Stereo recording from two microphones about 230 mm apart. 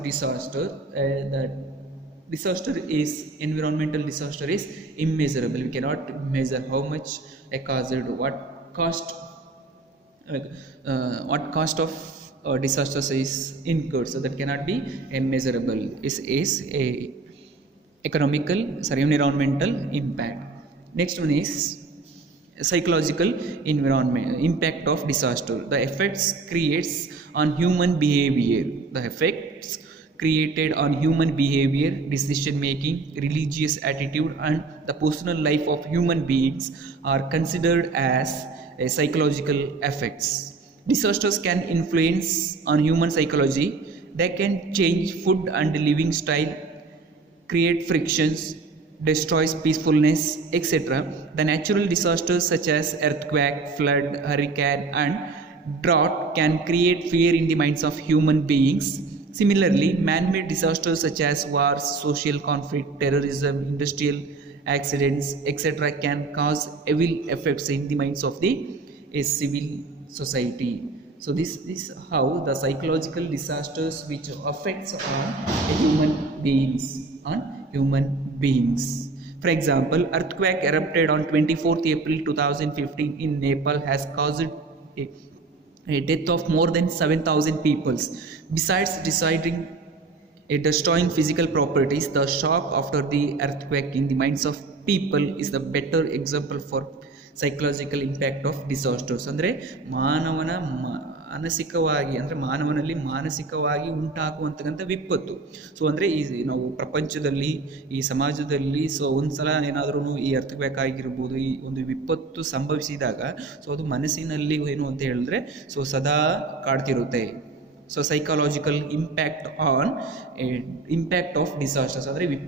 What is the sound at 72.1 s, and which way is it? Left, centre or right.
A man's voice, right.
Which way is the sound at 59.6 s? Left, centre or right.
Right.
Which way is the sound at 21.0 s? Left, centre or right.
Right.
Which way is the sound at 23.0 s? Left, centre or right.
Right.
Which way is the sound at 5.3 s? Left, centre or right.
Right.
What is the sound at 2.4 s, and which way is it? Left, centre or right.
Speech, right.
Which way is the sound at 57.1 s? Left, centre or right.
Right.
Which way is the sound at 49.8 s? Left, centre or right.
Right.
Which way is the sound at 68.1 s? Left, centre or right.
Right.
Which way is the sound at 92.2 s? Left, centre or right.
Right.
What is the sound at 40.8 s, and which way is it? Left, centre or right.
A woman's voice, right.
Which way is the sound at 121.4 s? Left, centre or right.
Right.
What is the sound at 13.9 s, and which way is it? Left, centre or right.
A man's voice, right.